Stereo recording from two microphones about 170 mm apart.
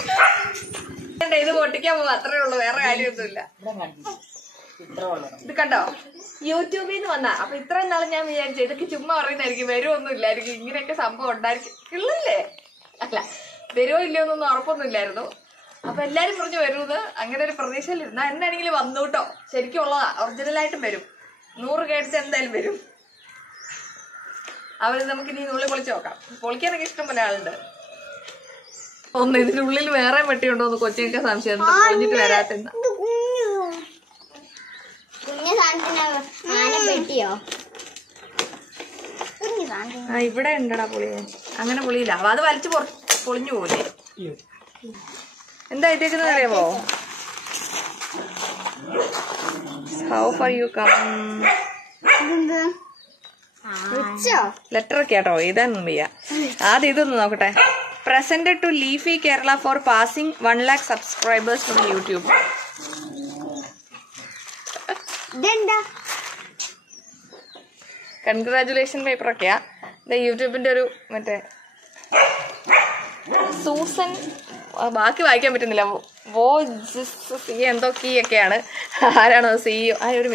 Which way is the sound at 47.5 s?
40° left (ahead or behind).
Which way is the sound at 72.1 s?
70° right (ahead or behind).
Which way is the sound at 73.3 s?
75° right (ahead or behind).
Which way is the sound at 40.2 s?
Centre (ahead or behind).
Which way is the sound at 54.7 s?
10° right (ahead or behind).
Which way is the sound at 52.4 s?
20° left (ahead or behind).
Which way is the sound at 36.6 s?
10° left (ahead or behind).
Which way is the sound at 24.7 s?
Centre (ahead or behind).